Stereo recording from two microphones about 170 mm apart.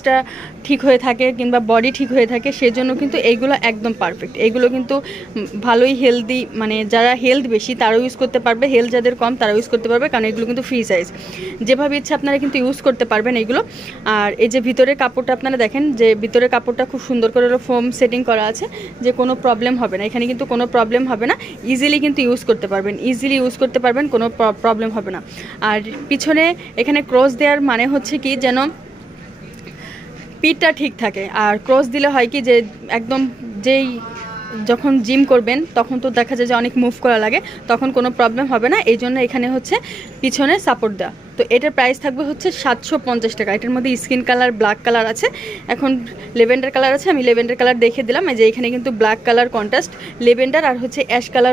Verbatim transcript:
টা ঠিক হয়ে থাকে কিংবা বডি ঠিক হয়ে থাকে সেজন্য কিন্তু এইগুলো একদম পারফেক্ট। এইগুলো কিন্তু ভালোই হেলদি, মানে যারা হেলথ বেশি তারাও ইউজ করতে পারবে, হেলথ যাদের কম তারাও ইউজ করতে পারবে, কারণ এগুলো কিন্তু ফ্রি সাইজ, যেভাবে ইচ্ছা আপনারা কিন্তু ইউজ করতে পারবেন এইগুলো। আর এই যে ভিতরে কাপড়টা আপনারা দেখেন যে ভিতরে কাপড়টা খুব সুন্দর করে ফোম সেটিং করা আছে, যে কোনো প্রবলেম হবে না, এখানে কিন্তু কোনো প্রবলেম হবে না, ইজিলি কিন্তু ইউজ করতে পারবেন, ইজিলি ইউজ করতে পারবেন, কোনো প্রবলেম হবে না। আর পিছনে এখানে ক্রস দেওয়ার মানে হচ্ছে কি যেন পিঠটা ঠিক থাকে। আর ক্রস দিলে হয় কি যে একদম যেই যখন জিম করবেন তখন তো দেখা যায় যে অনেক মুভ করা লাগে, তখন কোনো প্রবলেম হবে না, এই জন্য এখানে হচ্ছে পিছনে সাপোর্ট দেওয়া। তো এটার প্রাইস থাকবে হচ্ছে সাতশো পঞ্চাশ টাকা। এটার মধ্যে স্কিন কালার, ব্ল্যাক কালার আছে, এখন লেভেন্ডার কালার আছে, আমি লেভেন্ডার কালার দেখে দিলাম। এই যে এখানে কিন্তু ব্ল্যাক কালার কন্ট্রাস্ট, লেভেন্ডার আর হচ্ছে অ্যাশ কালার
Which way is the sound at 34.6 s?
Centre (ahead or behind).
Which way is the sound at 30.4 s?
5° left (ahead or behind).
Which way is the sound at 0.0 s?
5° left (ahead or behind).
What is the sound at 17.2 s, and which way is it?
Speech, centre (ahead or behind).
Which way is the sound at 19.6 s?
Centre (ahead or behind).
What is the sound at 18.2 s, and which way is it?
A woman's voice, 10° right (ahead or behind).